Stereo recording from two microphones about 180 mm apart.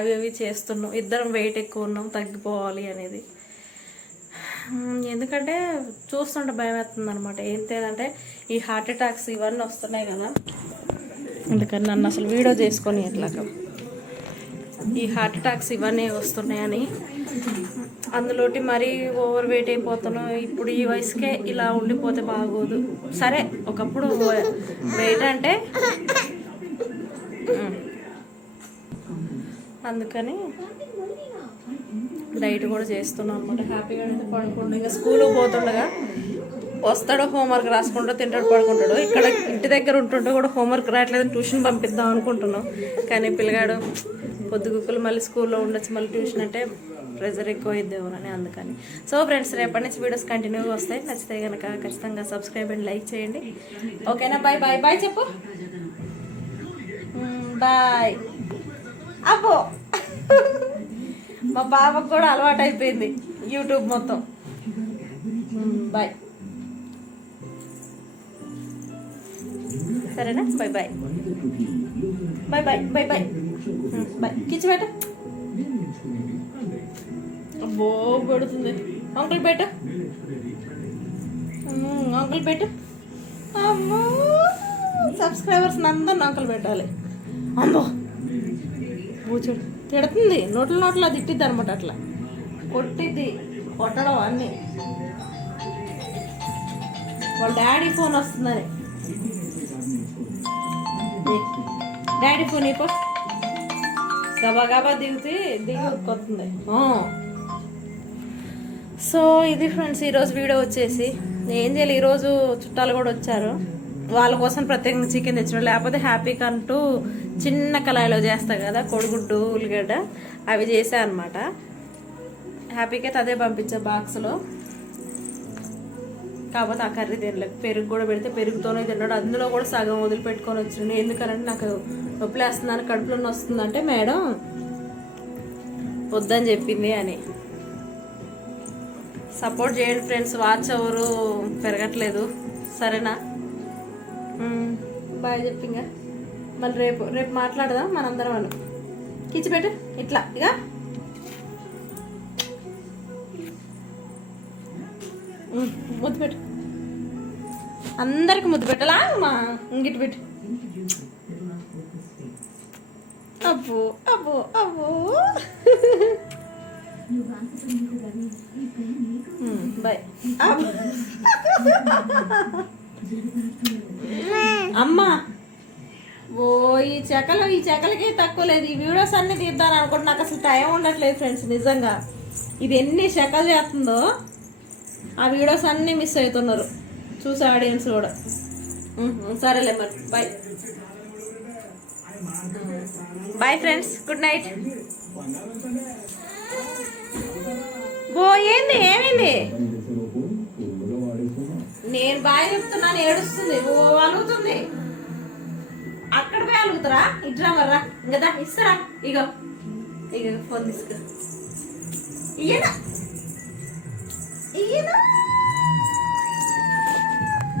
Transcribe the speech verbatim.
అవి అవి చేస్తున్నాం. ఇద్దరం వెయిట్ ఎక్కువ ఉన్నాం, తగ్గిపోవాలి అనేది. ఎందుకంటే చూస్తుంటే భయం వేస్తుంది అనమాట. ఏంటంటే ఈ హార్ట్ అటాక్స్ ఇవన్నీ వస్తున్నాయి కదా, అందుకని నన్ను అసలు వీడియో చేసుకొని ఎట్లాగా ఈ హార్ట్ అటాక్స్ ఇవన్నీ వస్తున్నాయని, అందులోటి మరీ ఓవర్ వెయిట్ అయిపోతాను. ఇప్పుడు ఈ వయసుకే ఇలా ఉండిపోతే బాగోదు. సరే ఒకప్పుడు వెయిట్ అంటే అందుకని డైట్ కూడా చేస్తున్నాం అనమాట. హ్యాపీగా అయితే పడుకుంటా. ఇంకా స్కూల్కి పోతుండగా వస్తాడో హోంవర్క్ రాసుకుంటూ తింటాడు, పడుకుంటాడు. ఇక్కడ ఇంటి దగ్గర ఉంటుంటే కూడా హోంవర్క్ రాయట్లేదు, ట్యూషన్ పంపిద్దాం అనుకుంటున్నాం. కానీ పిల్లగాడు పొద్దుగుక్కులు మళ్ళీ స్కూల్లో ఉండొచ్చు, మళ్ళీ ట్యూషన్ అంటే ప్రెజర్ ఎక్కువ అయిద్దేమోనని అందుకని. సో ఫ్రెండ్స్, రేపటి నుంచి వీడియోస్ కంటిన్యూగా వస్తాయి. నచ్చితే కనుక ఖచ్చితంగా సబ్స్క్రైబ్ అండ్ లైక్ చేయండి. ఓకేనా? బాయ్ బాయ్ బాయ్ చెప్పు. బాయ్. అబ్బో మా పాపకు కూడా అలవాటు అయిపోయింది యూట్యూబ్ మొత్తం. బాయ్. సరేనా? Bye bye bye bye bye bye bye. కిచ్చి బేట. అబ్బో పెడుతుంది. అంకుల్ బేట, అంకుల్ బేట. అమ్మో సబ్స్క్రైబర్స్ అందరిని అంకుల్ పెట్టాలి. అమ్మో కూర్చోడు తిడుతుంది. నోట్ల నోట్ల తిట్టిద్ది అనమాట. అట్లా కొట్టిద్ది, కొట్టడం అన్నీ. వాళ్ళ డాడీ ఫోన్ వస్తుందని. Daddy phone ఇపో. గబా గబా దిగుతీ దిగి కొత్తుంది. సో ఇది ఫ్రెండ్స్ ఈరోజు వీడియో వచ్చేసి. ఏం చేయాలి, ఈరోజు చుట్టాలు కూడా వచ్చారు. వాళ్ళ కోసం ప్రత్యేకంగా చికెన్ తెచ్చాడు. లేకపోతే హ్యాపీకి అంటూ చిన్న కళాయిలో చేస్తా కదా కోడిగుడ్డు ఉల్లిగడ్డ, అవి చేసా అనమాట. హ్యాపీకి అయితే అదే పంపించా బాక్స్లో. కాకపోతే ఆ కర్రీ తినలేదు. పెరుగు కూడా పెడితే పెరుగుతోనే తిన్నాడు. అందులో కూడా సగం వదిలిపెట్టుకొని వచ్చిండు. ఎందుకనంటే నాకు నొప్పి వేస్తుందని, కడుపులో వస్తుందంటే మేడం వద్దని చెప్పింది అని. సపోర్ట్ చేయండి ఫ్రెండ్స్. వాచ్ ఎవరు పెరగట్లేదు, సరేనా? బాయ్ చెప్పింగా. మళ్ళీ రేపు రేపు మాట్లాడదాం మనందరం. వాళ్ళు కిచ్చిపెట్టు ఇట్లా. ఇక ముద్దు పెట్టు, అందరికి ముద్దు పెట్టాలా మా ఇంగిటి పెట్టు. అబ్బో అబ్బో అబ్బో. బాయ్. అమ్మా ఓ ఈ చెక్కలు ఈ చెక్కలకి తక్కువ లేదు. ఈ వీడియోస్ అన్ని తీద్దాను అనుకుంటే నాకు అసలు టైం ఉండట్లేదు ఫ్రెండ్స్. నిజంగా ఇది ఎన్ని చెక్కలు చేస్తుందో ఆ వీడియోస్ అన్నీ మిస్ అవుతున్నారు చూసే ఆడియన్స్ కూడా. సరేలే మరి bye bye friends, good night. ఓ ఏంది ఏమైంది? నేను బాయ్ చెప్తున్నాను, ఏడుస్తుంది, ఓ అలుగుతుంది. అక్కడ పోయి అలుగుతారా? ఇట్రా మర్రా ఇంకదా ఇస్తారా? ఇగో ఇక ఫోన్ తీసుకు. ఇయ్యనా ఇయ్యనా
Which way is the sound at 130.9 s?
15° left (ahead or behind).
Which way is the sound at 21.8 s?
5° left (ahead or behind).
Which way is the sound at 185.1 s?
45° left (ahead or behind).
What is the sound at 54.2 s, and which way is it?
A woman's voice, 25° left (ahead or behind).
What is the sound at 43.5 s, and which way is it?
A woman's voice, centre (ahead or behind).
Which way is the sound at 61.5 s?
10° left (ahead or behind).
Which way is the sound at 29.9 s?
Centre (ahead or behind).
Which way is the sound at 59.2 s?
15° left (ahead or behind).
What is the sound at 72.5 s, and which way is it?
A woman's voice, 15° left (ahead or behind).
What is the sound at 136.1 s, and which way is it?
A woman's voice, 10° left (ahead or behind).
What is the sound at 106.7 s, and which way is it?
A woman's voice, 35° left (ahead or behind).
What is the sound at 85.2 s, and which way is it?
A woman's voice, 35° left (ahead or behind).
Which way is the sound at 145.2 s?
15° left (ahead or behind).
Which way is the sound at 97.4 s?
35° left (ahead or behind).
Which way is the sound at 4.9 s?
5° left (ahead or behind).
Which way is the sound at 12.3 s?
10° left (ahead or behind).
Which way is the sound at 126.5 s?
10° left (ahead or behind).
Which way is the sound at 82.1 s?
35° left (ahead or behind).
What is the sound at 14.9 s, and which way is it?
A woman's voice, 5° left (ahead or behind).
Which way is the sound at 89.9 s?
35° left (ahead or behind).